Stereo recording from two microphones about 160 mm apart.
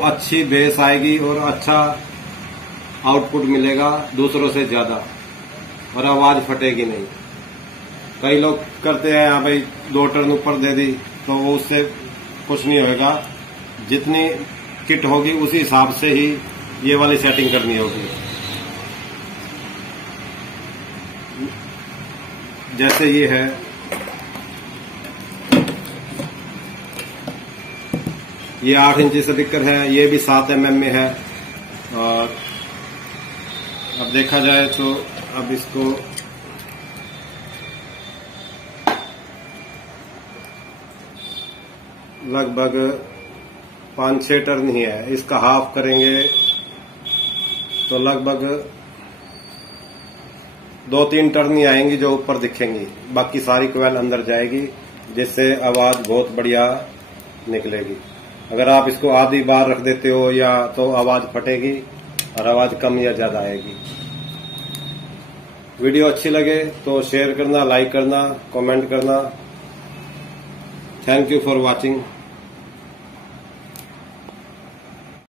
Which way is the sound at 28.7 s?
80° left.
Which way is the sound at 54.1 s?
80° left.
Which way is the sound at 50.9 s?
70° left (ahead or behind).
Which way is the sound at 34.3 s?
55° left (ahead or behind).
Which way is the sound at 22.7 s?
90° left.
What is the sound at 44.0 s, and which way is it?
Speech, 20° left (ahead or behind).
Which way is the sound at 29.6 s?
70° left (ahead or behind).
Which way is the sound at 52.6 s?
20° left (ahead or behind).